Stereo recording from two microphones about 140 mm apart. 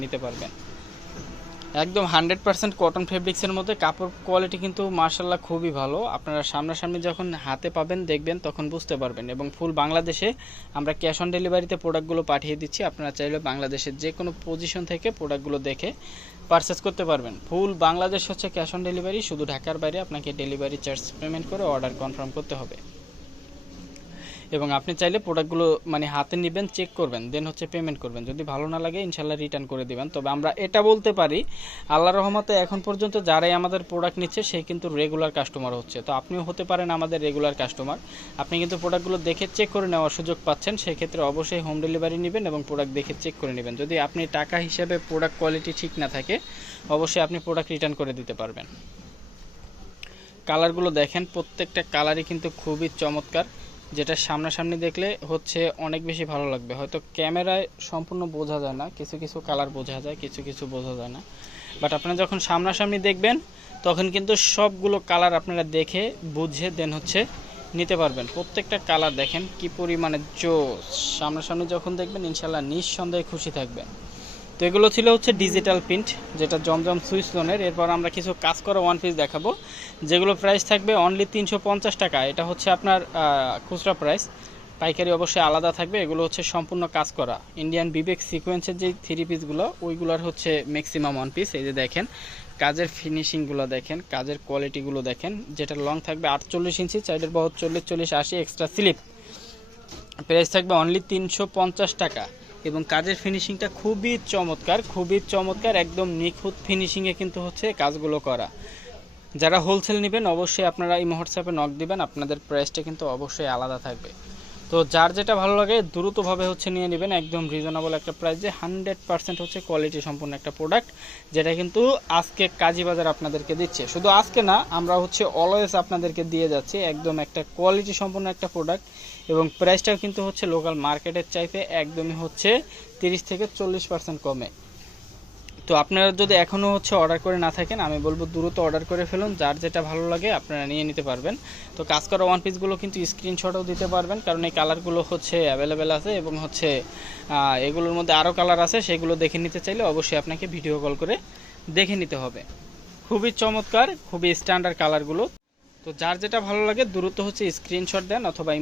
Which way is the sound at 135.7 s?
10° right (ahead or behind).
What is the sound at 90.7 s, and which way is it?
Speech, 5° right (ahead or behind).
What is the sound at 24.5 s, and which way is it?
Speech, 10° right (ahead or behind).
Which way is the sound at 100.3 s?
5° right (ahead or behind).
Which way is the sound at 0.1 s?
10° right (ahead or behind).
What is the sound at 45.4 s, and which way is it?
Speech, 5° right (ahead or behind).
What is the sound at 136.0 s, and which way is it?
Speech, 15° right (ahead or behind).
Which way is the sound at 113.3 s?
5° right (ahead or behind).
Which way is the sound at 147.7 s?
Centre (ahead or behind).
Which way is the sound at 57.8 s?
25° right (ahead or behind).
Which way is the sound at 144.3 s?
10° right (ahead or behind).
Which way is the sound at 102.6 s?
5° left (ahead or behind).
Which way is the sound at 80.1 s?
5° right (ahead or behind).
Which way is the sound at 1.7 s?
5° right (ahead or behind).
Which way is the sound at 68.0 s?
Centre (ahead or behind).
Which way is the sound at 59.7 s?
5° right (ahead or behind).